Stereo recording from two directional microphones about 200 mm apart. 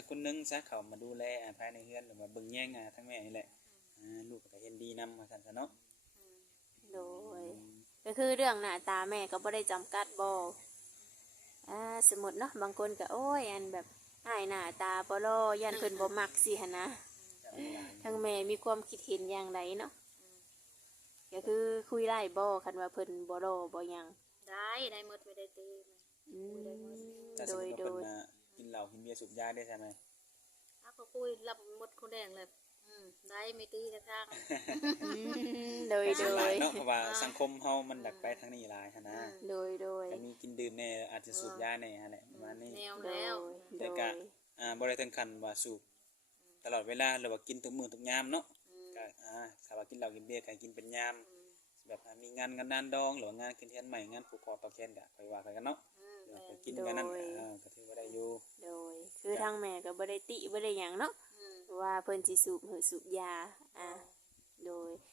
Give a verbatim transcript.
คนนึงซะเขามาดูแลภายในเฮือนหรือว่าเบิ่งแย่งอ่ะทั้งแม่นี่แหละอ่าลูกก็เห็นดีนำว่าซั่นซะเนาะโดยก็คือเรื่องหน้าตาแม่ก็บ่ได้จำกัดบ่อ่าสมมุติเนาะบางคนก็โอ้ยอันแบบอ้ายหน้าตาบ่หล่อยันเพิ่นบ่มักสิหั่นนะทั้งแม่มีความคิดเห็นอย่างไรเนาะก็คือคุยได้บ่คันว่าเพิ่นบ่หล่อบ่หยังได้ได้หมดไม่ได้ตีอืมโดยโดยกินเหล้ากินเบียร์สูบยาได้ใช่ไหมถ้าเขาคุยรับหมดคนแดงเลยอืมได้ไม่ตีกระทั่งโดยโดยเนาะเพราะว่าสังคมเฮามันดักไปทางนี้หลายฮะนะโดยโดยจะมีกินดื่มแน่อาจจะสูบยาแน่ฮะแหละประมาณนี้แนวแล้วแต่ก็อ่าบ่ได้ถึงขั้นว่าสูบตลอดเวลาหรือว่ากินทุกมื้อทุกยามเนาะก็อ่าถ้าว่ากินเหล้ากินเบียร์ก็กินเป็นยามแบบมีงานกันนานดองหรืองานกินเทียนใหม่งานผูกคอต่อแขนก็ค่อยว่ากันเนาะไปกินกันนั่นก็ถือว่าได้อยู่โดยคือทางแม่ก็บ่ได้ติบ่ได้หยังเนาะว่าเพิ่นสิสูบหรือสูบยาอ่าโดย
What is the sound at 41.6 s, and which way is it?
Speech, 45° left (ahead or behind).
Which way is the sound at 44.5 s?
40° left (ahead or behind).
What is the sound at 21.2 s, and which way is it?
Speech, centre (ahead or behind).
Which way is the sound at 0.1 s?
45° left (ahead or behind).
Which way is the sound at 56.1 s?
10° right (ahead or behind).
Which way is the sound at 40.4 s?
45° left (ahead or behind).